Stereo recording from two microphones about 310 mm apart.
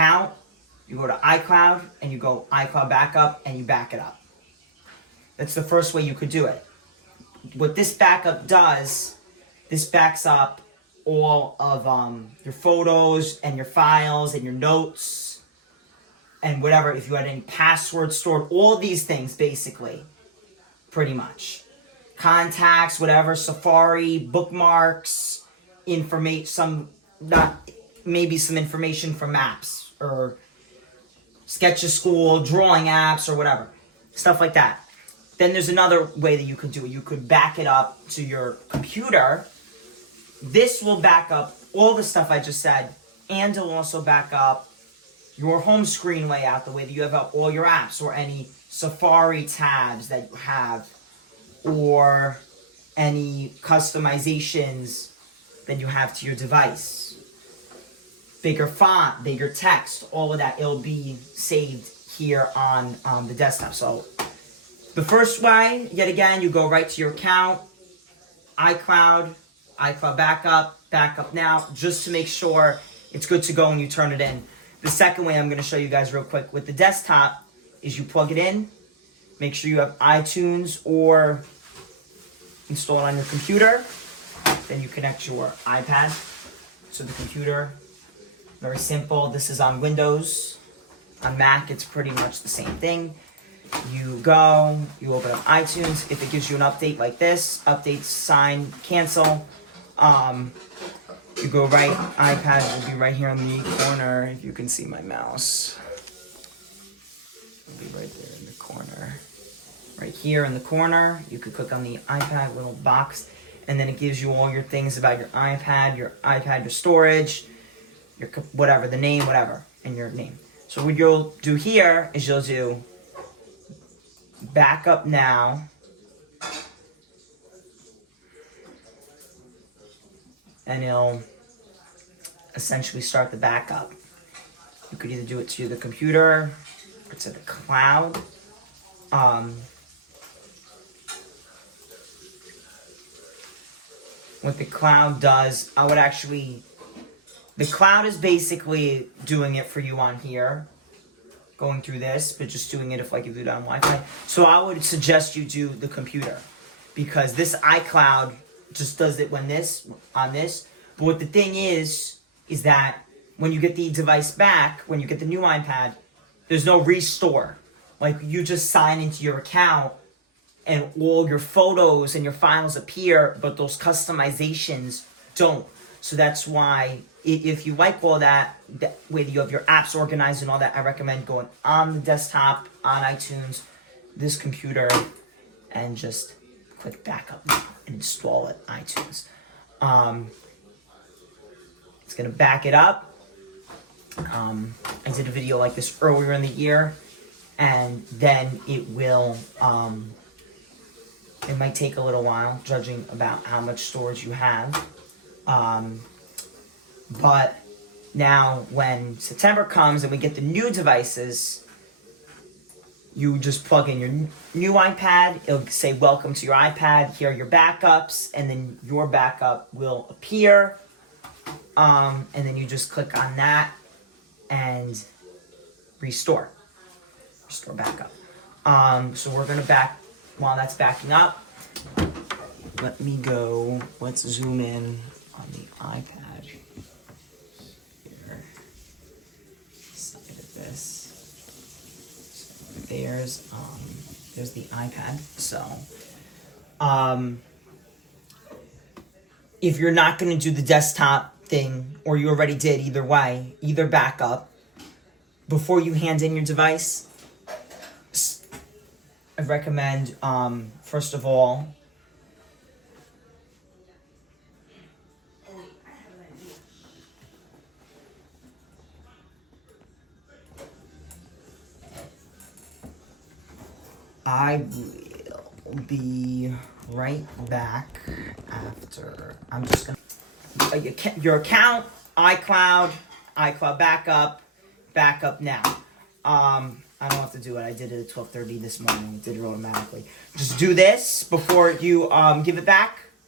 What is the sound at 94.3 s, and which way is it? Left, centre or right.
Speech, right.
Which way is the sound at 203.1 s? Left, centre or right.
Right.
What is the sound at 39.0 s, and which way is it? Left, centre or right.
Speech, right.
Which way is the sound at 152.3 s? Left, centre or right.
Right.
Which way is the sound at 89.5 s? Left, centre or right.
Right.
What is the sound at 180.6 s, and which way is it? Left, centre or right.
Speech, right.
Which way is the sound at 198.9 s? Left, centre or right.
Right.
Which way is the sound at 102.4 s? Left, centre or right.
Right.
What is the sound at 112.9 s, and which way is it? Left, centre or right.
Speech, right.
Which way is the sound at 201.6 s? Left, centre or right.
Right.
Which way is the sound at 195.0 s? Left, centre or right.
Right.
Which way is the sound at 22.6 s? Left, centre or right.
Right.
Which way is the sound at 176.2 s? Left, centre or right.
Right.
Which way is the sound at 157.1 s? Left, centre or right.
Right.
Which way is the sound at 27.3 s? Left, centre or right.
Right.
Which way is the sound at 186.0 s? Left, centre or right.
Right.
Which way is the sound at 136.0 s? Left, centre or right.
Right.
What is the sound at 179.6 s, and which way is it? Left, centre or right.
Speech, right.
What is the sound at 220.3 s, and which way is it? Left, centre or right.
Speech, right.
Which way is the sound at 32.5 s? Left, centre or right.
Right.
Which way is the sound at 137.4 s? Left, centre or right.
Right.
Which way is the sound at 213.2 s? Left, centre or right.
Right.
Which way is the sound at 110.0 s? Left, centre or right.
Right.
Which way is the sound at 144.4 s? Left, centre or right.
Right.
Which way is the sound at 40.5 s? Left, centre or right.
Right.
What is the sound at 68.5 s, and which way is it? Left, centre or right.
Speech, right.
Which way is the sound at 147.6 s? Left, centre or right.
Right.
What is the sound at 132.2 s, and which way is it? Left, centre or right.
Speech, right.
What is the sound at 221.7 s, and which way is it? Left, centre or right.
Speech, right.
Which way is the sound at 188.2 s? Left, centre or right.
Right.